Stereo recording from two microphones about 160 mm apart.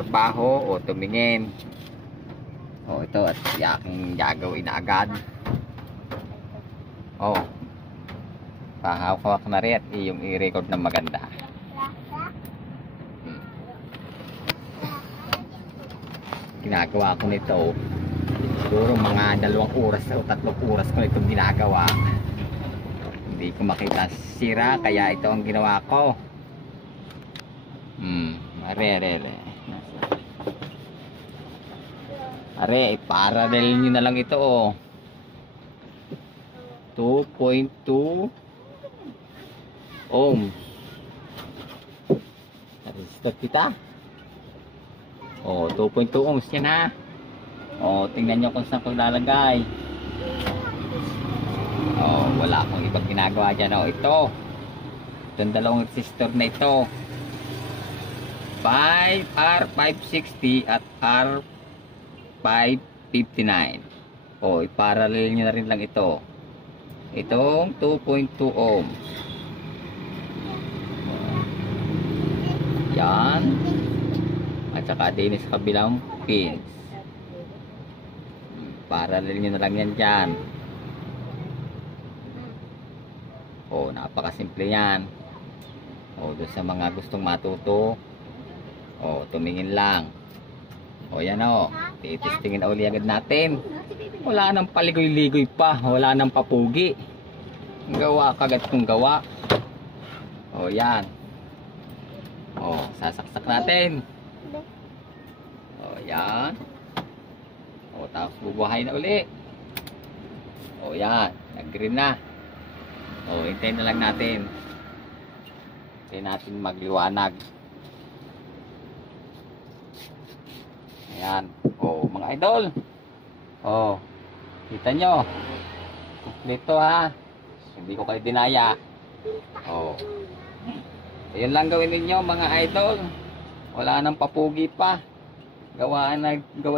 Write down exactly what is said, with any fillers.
trabaho o tumingin. O ito at yaking gagawin na agad. O pahawak na rin at iyong i-record na maganda. hmm. Ginagawa ko nito siguro mga dalawang oras o tatlong oras ko itong ginagawa. Hindi ko makita sira kaya ito ang ginawa ko. Hmm, are are are. Are, parallel nyo na lang ito oh. two point two ohms. Resistor kita. Oh, two point two ohms yan ha. Oh, tingnan nyo kung saan ko lalagay. Oh, wala akong ibang ginagawa dyan. Oh, ito. Itong dalawang resistor na ito. R five sixty at R five fifty-nine. O, i-parallel nyo na rin lang ito. Itong two point two ohms. Yan. At saka din sa kabilang pins. Parallel nyo na lang yan dyan. O, napakasimple yan. O, doon sa mga gustong matuto, o, tumingin lang. O, yan o. Titistingin uli agad natin. Wala nang paligoy-ligoy pa. Wala nang papugi. Gawa kagad kong gawa. O, yan. O, sasaksak natin. O, yan. O, tapos bubuhay na uli. O, yan. Nag-green na. O, hintayin na lang natin. Hintayin natin magliwanag. Ayan. O, mga idol. O, kita nyo. Kompleto ha. Hindi ko kayo dinaya. O. Ayun lang gawin ninyo mga idol. Wala nang papugi pa. Gawaan na gawin.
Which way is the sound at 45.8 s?
35° left (ahead or behind).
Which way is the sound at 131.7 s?
50° left (ahead or behind).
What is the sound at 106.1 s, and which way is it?
Speech, 65° left (ahead or behind).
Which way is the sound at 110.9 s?
70° left (ahead or behind).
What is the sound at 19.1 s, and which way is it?
Speech, 90° left.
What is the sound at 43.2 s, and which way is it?
Speech, 35° left (ahead or behind).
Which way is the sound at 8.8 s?
25° left (ahead or behind).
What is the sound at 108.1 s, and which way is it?
Speech, 55° left (ahead or behind).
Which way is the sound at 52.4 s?
50° left (ahead or behind).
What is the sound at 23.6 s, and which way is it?
Speech, 60° left (ahead or behind).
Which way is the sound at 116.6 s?
20° left (ahead or behind).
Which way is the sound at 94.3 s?
85° left.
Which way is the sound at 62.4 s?
55° left (ahead or behind).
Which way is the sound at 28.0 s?
70° left (ahead or behind).